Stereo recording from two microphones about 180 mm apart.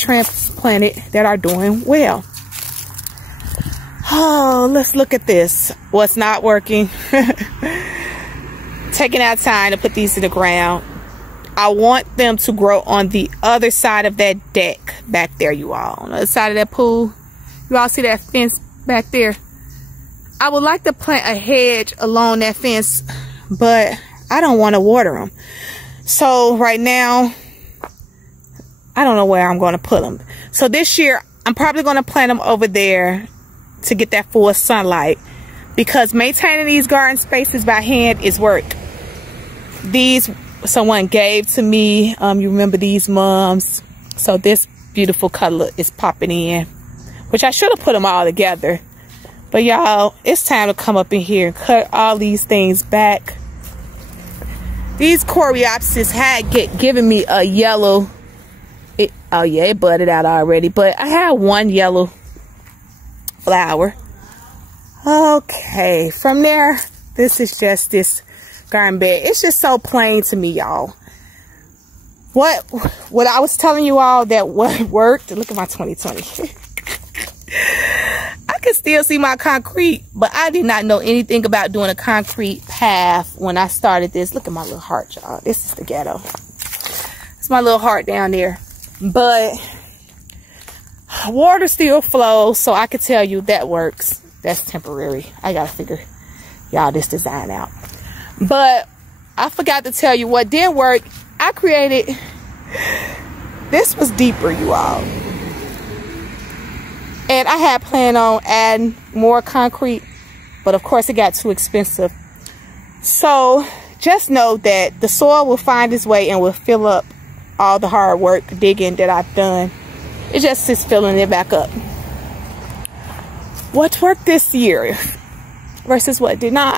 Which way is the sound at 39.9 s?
Centre (ahead or behind).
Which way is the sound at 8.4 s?
55° right (ahead or behind).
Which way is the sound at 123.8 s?
5° right (ahead or behind).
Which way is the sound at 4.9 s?
Centre (ahead or behind).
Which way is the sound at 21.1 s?
10° left (ahead or behind).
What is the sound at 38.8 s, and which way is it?
Vehicle, 60° right (ahead or behind).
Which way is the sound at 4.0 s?
15° left (ahead or behind).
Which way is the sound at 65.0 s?
15° right (ahead or behind).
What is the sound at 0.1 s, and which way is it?
Speech, 20° left (ahead or behind).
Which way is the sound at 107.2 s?
Centre (ahead or behind).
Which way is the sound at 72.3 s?
15° right (ahead or behind).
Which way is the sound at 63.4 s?
15° right (ahead or behind).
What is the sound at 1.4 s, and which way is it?
Speech, centre (ahead or behind).